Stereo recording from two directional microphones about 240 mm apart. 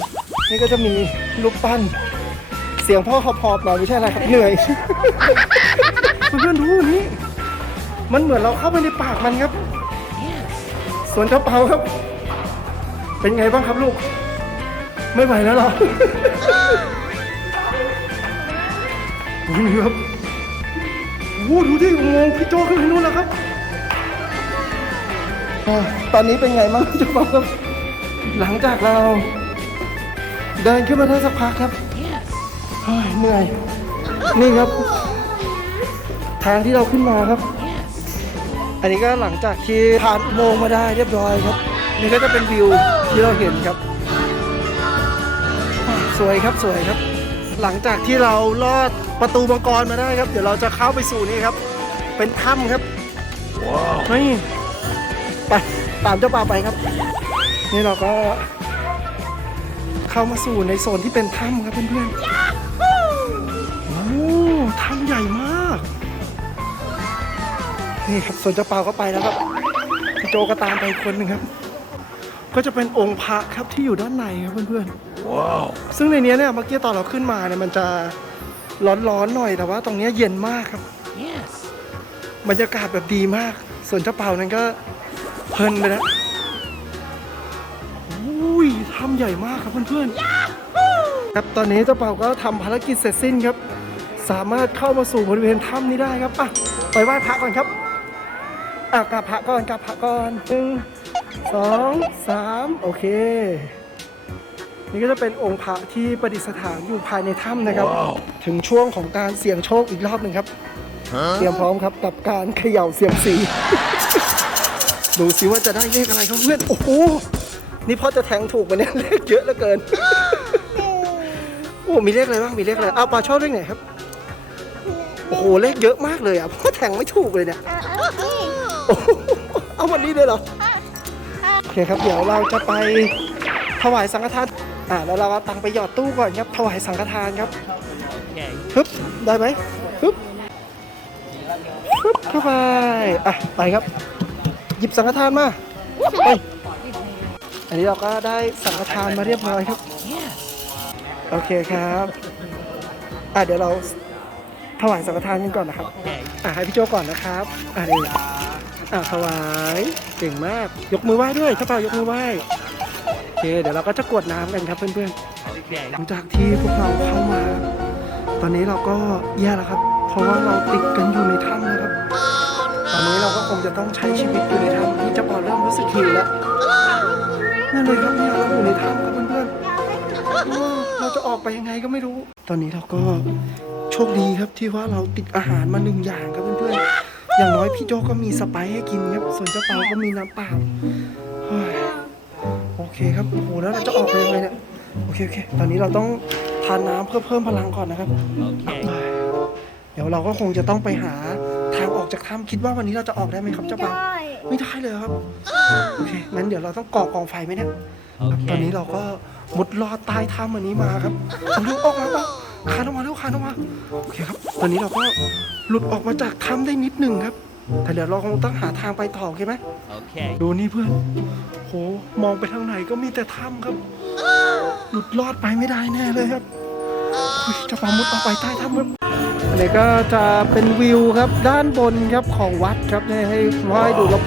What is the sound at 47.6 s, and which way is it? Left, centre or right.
Speech, centre.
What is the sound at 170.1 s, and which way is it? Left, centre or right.
Speech, centre.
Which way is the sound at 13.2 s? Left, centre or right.
Centre.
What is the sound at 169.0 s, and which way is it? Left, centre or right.
Music, centre.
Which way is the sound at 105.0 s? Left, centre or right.
Centre.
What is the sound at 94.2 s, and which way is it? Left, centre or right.
A woman's voice, centre.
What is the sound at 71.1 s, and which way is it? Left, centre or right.
Speech, centre.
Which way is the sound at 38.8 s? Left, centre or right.
Centre.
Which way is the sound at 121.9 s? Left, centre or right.
Centre.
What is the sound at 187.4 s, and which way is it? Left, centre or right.
Speech, centre.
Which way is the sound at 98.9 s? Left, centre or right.
Centre.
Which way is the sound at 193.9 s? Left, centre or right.
Left.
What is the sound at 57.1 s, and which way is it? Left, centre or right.
Music, centre.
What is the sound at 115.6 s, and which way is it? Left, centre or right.
A woman's voice, centre.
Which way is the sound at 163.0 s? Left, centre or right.
Centre.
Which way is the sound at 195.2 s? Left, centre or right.
Centre.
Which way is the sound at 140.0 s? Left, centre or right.
Centre.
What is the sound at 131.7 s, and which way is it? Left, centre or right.
Speech, centre.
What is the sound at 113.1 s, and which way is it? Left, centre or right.
Music, centre.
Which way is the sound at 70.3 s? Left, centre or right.
Centre.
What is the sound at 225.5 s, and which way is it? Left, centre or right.
A woman's voice, centre.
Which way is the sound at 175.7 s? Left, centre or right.
Centre.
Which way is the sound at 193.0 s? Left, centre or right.
Centre.